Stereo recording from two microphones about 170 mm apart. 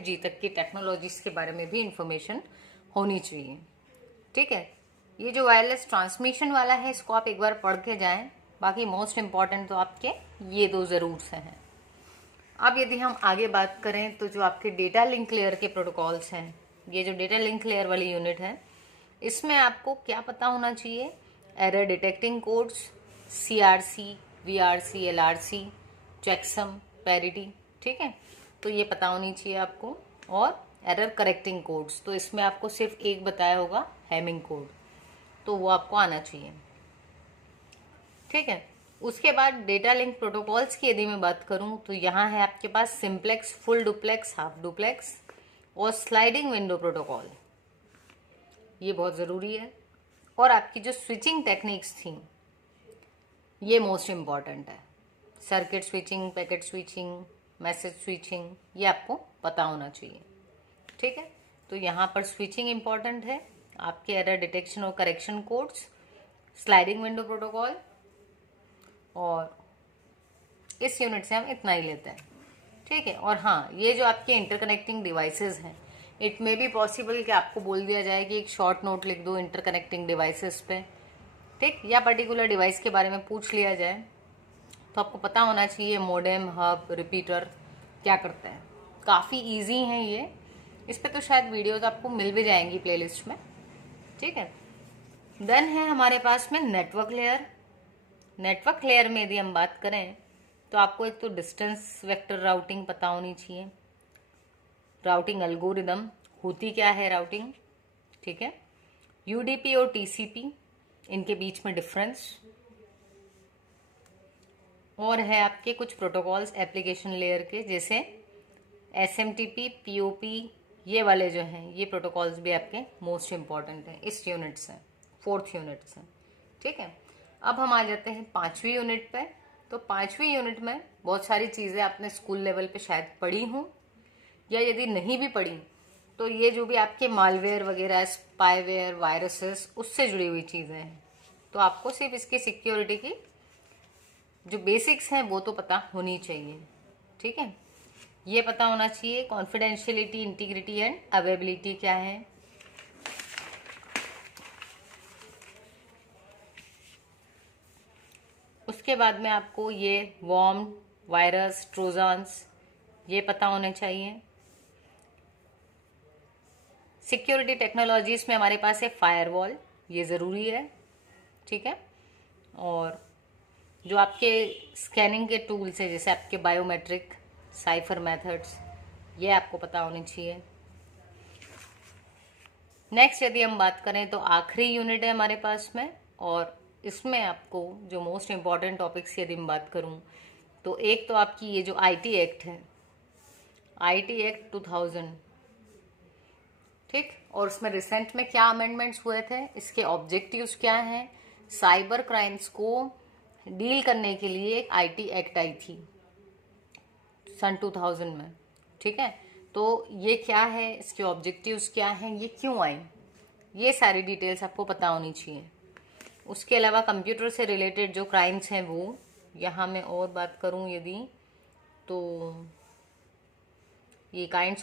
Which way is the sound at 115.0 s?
30° right (ahead or behind).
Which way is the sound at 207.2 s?
25° right (ahead or behind).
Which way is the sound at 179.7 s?
30° right (ahead or behind).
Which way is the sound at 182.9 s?
30° right (ahead or behind).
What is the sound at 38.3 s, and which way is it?
A woman's voice, 30° right (ahead or behind).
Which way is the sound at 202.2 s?
25° right (ahead or behind).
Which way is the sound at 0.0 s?
40° right (ahead or behind).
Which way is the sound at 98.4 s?
35° right (ahead or behind).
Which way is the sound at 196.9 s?
30° right (ahead or behind).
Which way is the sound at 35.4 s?
25° right (ahead or behind).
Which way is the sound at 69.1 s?
25° right (ahead or behind).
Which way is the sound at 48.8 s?
30° right (ahead or behind).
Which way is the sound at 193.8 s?
30° right (ahead or behind).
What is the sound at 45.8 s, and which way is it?
A woman's voice, 30° right (ahead or behind).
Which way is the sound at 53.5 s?
25° right (ahead or behind).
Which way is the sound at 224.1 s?
25° right (ahead or behind).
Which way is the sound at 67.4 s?
30° right (ahead or behind).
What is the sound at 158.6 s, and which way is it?
A woman's voice, 35° right (ahead or behind).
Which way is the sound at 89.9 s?
30° right (ahead or behind).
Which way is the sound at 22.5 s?
25° right (ahead or behind).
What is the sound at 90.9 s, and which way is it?
A woman's voice, 25° right (ahead or behind).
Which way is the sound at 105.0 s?
30° right (ahead or behind).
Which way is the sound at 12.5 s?
15° right (ahead or behind).